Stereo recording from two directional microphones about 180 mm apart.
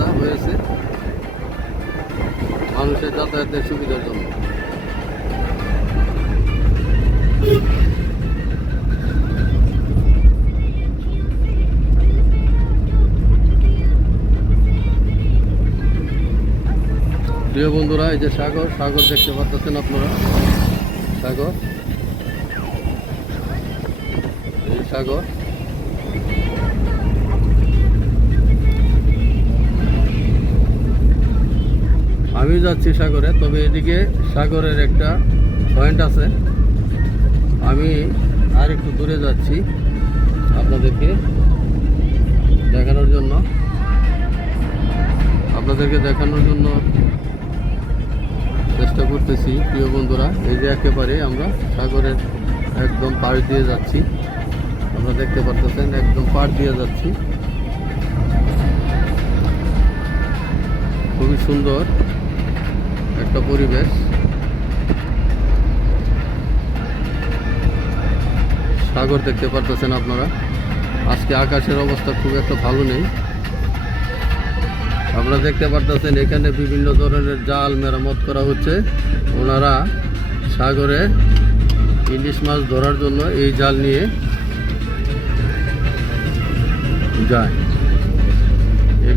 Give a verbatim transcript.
হয়েছে মানুষের যাতায়াতের সুবিধার জন্য। প্রিয় বন্ধুরা, এই যে সাগর সাগর দেখতে পাচ্ছেন আপনারা, সাগর এই সাগর আমি যাচ্ছি সাগরে, তবে এদিকে সাগরের একটা পয়েন্ট আছে, আমি আর একটু দূরে যাচ্ছি আপনাদেরকে দেখানোর জন্য আপনাদেরকে দেখানোর জন্য চেষ্টা করতেছি। প্রিয় বন্ধুরা, এই যে একেবারে আমরা সাগরের একদম পাড় দিয়ে যাচ্ছি, আমরা দেখতে পাচ্ছেন একদম পাড় দিয়ে যাচ্ছি। খুবই সুন্দর একটা পরিবেশ, সাগর দেখতে পাচ্ছেন আপনারা। আজকে আকাশের অবস্থা খুব একটা ভালো নেই, আপনারা দেখতে পাচ্ছেন এখানে বিভিন্ন ধরনের জাল মেরামত করা হচ্ছে। ওনারা সাগরে ইলিশ মাছ ধরার জন্য এই জাল নিয়ে যায়, এই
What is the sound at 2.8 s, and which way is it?
Speech, 25° left (ahead or behind).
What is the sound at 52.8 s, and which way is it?
Speech, 20° left (ahead or behind).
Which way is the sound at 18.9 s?
50° right (ahead or behind).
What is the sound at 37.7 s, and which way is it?
Speech, 5° left (ahead or behind).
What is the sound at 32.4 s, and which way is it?
Speech, 10° left (ahead or behind).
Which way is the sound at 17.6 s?
5° left (ahead or behind).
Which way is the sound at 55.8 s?
15° left (ahead or behind).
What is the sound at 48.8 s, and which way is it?
Speech, 25° left (ahead or behind).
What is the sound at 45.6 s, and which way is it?
Speech, 20° left (ahead or behind).